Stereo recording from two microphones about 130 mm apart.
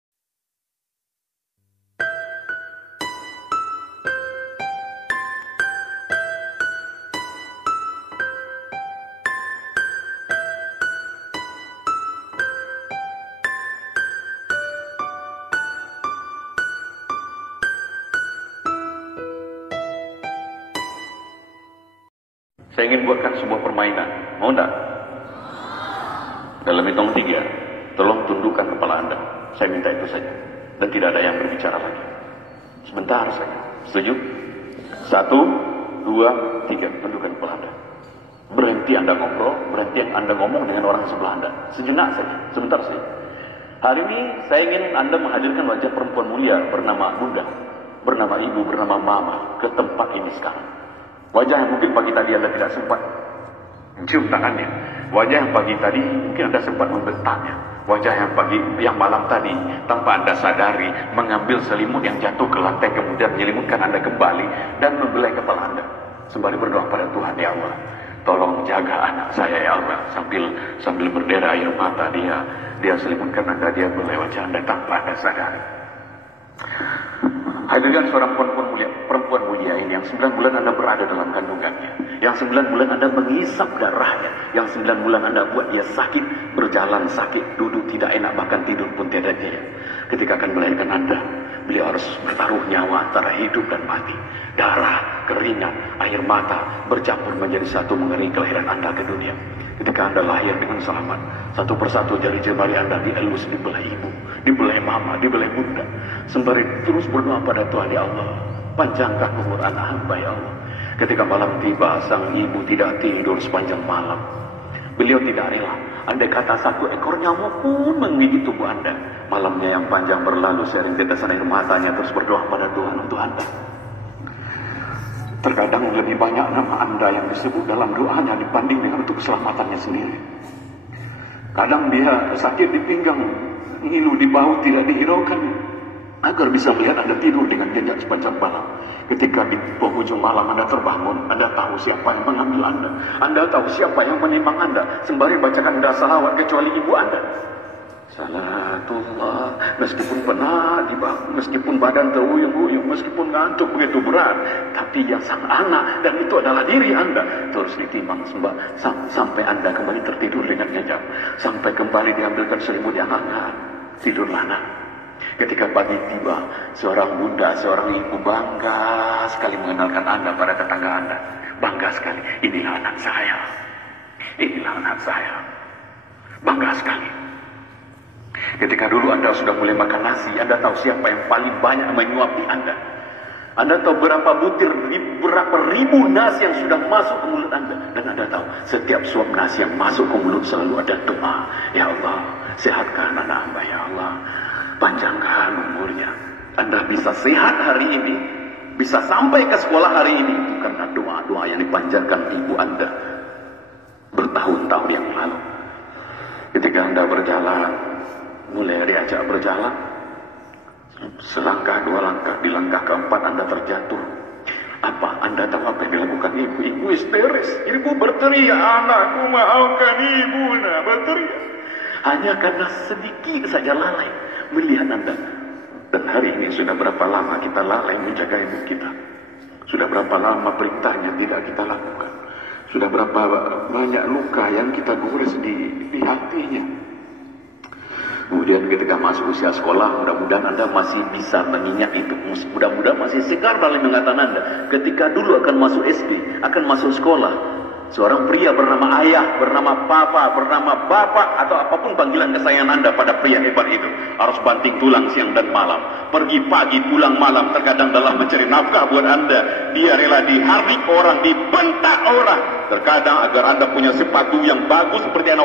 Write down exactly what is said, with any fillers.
Saya ingin buatkan sebuah permainan, mau enggak? Dalam hitung tiga, tolong tundukkan kepala Anda. Saya minta itu saja, dan tidak ada yang berbicara lagi. Sebentar saja, setuju? Satu, dua, tiga, tundukkan kepala Anda. Berhenti Anda ngobrol, berhenti Anda ngomong dengan orang sebelah Anda. Sejenak saja, sebentar saja. Hari ini saya ingin Anda menghadirkan wajah perempuan mulia bernama Bunda, bernama Ibu, bernama Mama ke tempat ini sekarang. Wajah yang mungkin pagi tadi Anda tidak sempat mencium tangannya. Wajah yang pagi tadi mungkin Anda sempat membentaknya. Wajah yang pagi, yang malam tadi tanpa Anda sadari mengambil selimut yang jatuh ke lantai kemudian menyelimutkan Anda kembali dan membelai kepala Anda. Sembari berdoa pada Tuhan, ya Allah, tolong jaga anak saya ya Allah. Sambil sambil berdera air mata dia, dia selimutkan Anda, dia belai wajah Anda tanpa Anda sadari. Hadirkan seorang perempuan mulia, perempuan mulia ini yang sembilan bulan Anda berada dalam kandungannya, yang sembilan bulan Anda mengisap darahnya, yang sembilan bulan Anda buat dia sakit, berjalan sakit, duduk tidak enak, bahkan tidur pun tiada dia. Ketika akan melahirkan Anda, beliau harus bertaruh nyawa antara hidup dan mati. Darah, keringat, air mata bercampur menjadi satu mengiringi kelahiran Anda ke dunia. Ketika Anda lahir dengan selamat, satu persatu jari jemari Anda dielus, dibelai ibu, dibelai mama, dibelai bunda. Sembari terus berdoa pada Tuhan, ya Allah, panjangkan umur anak hamba ya Allah. Ketika malam tiba, sang ibu tidak tidur sepanjang malam. Beliau tidak rela, andai kata satu ekor nyamuk pun menggigit tubuh Anda. Malamnya yang panjang berlalu seiring tetesan air matanya terus berdoa pada Tuhan untuk Anda. Terkadang lebih banyak nama Anda yang disebut dalam doanya dibanding dengan untuk keselamatannya sendiri. Kadang dia sakit di pinggang, ngilu di bahu tidak dihiraukan agar bisa melihat Anda tidur dengan nyenyak sepanjang malam. Ketika di penghujung malam Anda terbangun, Anda tahu siapa yang mengambil Anda, Anda tahu siapa yang menimang Anda, sembari bacakan Anda salawat kecuali ibu Anda. Salatullah, meskipun penat di bahu, meskipun badan teruyung-uyung, meskipun ngantuk begitu berat, tapi yang sang anak dan itu adalah diri Anda terus ditimbang sembah sam sampai Anda kembali tertidur dengan nyenyak, sampai kembali diambilkan selimut yang hangat. Tidurlah nak. Ketika pagi tiba, seorang bunda, seorang ibu bangga sekali mengenalkan Anda pada tetangga Anda. Bangga sekali, inilah anak saya, inilah anak saya. Bangga sekali. Ketika dulu Anda sudah mulai makan nasi, Anda tahu siapa yang paling banyak menyuapi Anda. Anda tahu berapa butir, berapa ribu nasi yang sudah masuk ke mulut Anda. Dan Anda tahu setiap suap nasi yang masuk ke mulut selalu ada doa. Ya Allah, sehatkan anak hamba ya Allah, panjangkan umurnya. Anda bisa sehat hari ini, bisa sampai ke sekolah hari ini, itu karena doa-doa yang dipanjatkan ibu Anda bertahun-tahun yang lalu. Ketika Anda berjalan, mulai diajak berjalan, selangkah dua langkah, di langkah keempat Anda terjatuh. Apa? Anda tahu apa yang dilakukan ibu? Ibu histeris, ibu berteriak, anakku maafkan ibu, nah berteriak. Hanya karena sedikit saja lalai melihat Anda. Dan hari ini sudah berapa lama kita lalai menjaga ibu kita? Sudah berapa lama perintahnya tidak kita lakukan? Sudah berapa banyak luka yang kita gores di, di hatinya? Kemudian ketika masuk usia sekolah, mudah-mudahan Anda masih bisa mengingat itu. Mudah-mudahan masih segar dalam ingatan Anda. Ketika dulu akan masuk S D, akan masuk sekolah, seorang pria bernama ayah, bernama papa, bernama bapak, atau apapun panggilan kesayangan Anda pada pria hebat itu, harus banting tulang siang dan malam, pergi pagi pulang malam, terkadang dalam mencari nafkah buat Anda. Dia rela dihardik orang, dibentak orang, terkadang agar Anda punya sepatu yang bagus seperti anak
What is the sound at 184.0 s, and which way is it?
A man's voice, 25° left (ahead or behind).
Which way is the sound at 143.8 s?
25° left (ahead or behind).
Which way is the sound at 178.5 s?
20° left (ahead or behind).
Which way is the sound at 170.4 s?
15° left (ahead or behind).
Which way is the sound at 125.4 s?
20° left (ahead or behind).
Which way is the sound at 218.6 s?
20° left (ahead or behind).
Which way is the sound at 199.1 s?
25° left (ahead or behind).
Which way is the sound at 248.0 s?
25° left (ahead or behind).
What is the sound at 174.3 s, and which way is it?
Speech, 15° left (ahead or behind).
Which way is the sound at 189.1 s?
20° left (ahead or behind).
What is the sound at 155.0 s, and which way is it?
Speech, 25° left (ahead or behind).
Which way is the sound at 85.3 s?
25° left (ahead or behind).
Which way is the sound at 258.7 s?
25° left (ahead or behind).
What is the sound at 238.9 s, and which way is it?
A man's voice, 30° left (ahead or behind).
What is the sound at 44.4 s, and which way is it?
A man's voice, 25° left (ahead or behind).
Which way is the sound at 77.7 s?
20° left (ahead or behind).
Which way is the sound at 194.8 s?
25° left (ahead or behind).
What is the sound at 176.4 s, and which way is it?
Speech, 10° left (ahead or behind).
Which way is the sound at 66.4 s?
25° left (ahead or behind).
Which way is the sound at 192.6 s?
20° left (ahead or behind).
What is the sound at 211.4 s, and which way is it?
Speech, 25° left (ahead or behind).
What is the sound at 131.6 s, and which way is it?
A man's voice, 25° left (ahead or behind).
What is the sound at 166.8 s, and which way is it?
Speech, 20° left (ahead or behind).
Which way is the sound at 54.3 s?
20° left (ahead or behind).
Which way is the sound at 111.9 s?
65° left (ahead or behind).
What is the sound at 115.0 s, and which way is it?
A man's voice, 20° left (ahead or behind).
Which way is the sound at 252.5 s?
25° left (ahead or behind).